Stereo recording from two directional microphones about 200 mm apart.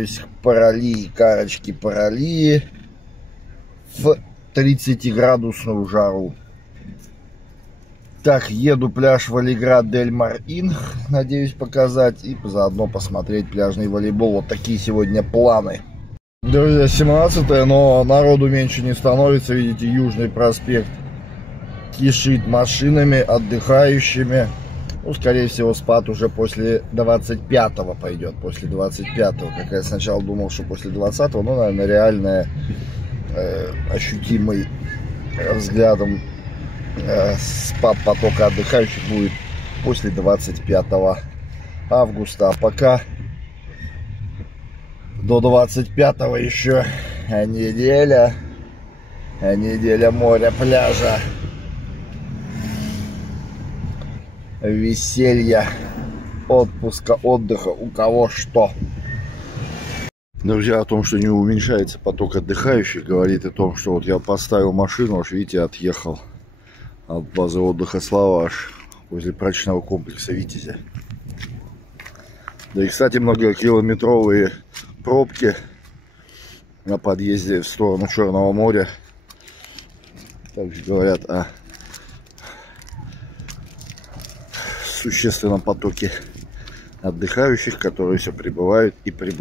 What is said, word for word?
Паралии, карочки паралии в тридцатиградусную жару. Так, еду пляж Валиград-дель-Мар-Ин, надеюсь показать и заодно посмотреть пляжный волейбол. Вот такие сегодня планы. Друзья, семнадцатое, но народу меньше не становится, видите, Южный проспект кишит машинами, отдыхающими. Ну, скорее всего, спад уже после двадцать пятого пойдет, после двадцать пятого. Как я сначала думал, что после двадцатого, ну, наверное, реально э, ощутимый взглядом э, спад потока отдыхающих будет после двадцать пятого августа. А пока до двадцать пятого еще неделя, неделя моря, пляжа, веселья, отпуска, отдыха, у кого что. Друзья, о том, что не уменьшается поток отдыхающих, говорит о том, что вот я поставил машину, аж видите, отъехал от базы отдыха Слава аж возле прачечного комплекса Витязя. Да и, кстати, многокилометровые пробки на подъезде в сторону Черного моря. Также говорят о существенном потоке отдыхающих, которые все прибывают и прибывают.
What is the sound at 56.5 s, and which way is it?
Speech, 10° left (ahead or behind).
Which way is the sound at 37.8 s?
5° left (ahead or behind).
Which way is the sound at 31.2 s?
5° left (ahead or behind).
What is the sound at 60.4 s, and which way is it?
Speech, 5° left (ahead or behind).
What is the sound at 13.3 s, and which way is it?
Speech, centre (ahead or behind).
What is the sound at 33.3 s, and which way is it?
Speech, 5° left (ahead or behind).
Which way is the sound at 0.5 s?
Centre (ahead or behind).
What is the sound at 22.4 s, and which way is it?
Speech, 10° left (ahead or behind).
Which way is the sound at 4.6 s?
Centre (ahead or behind).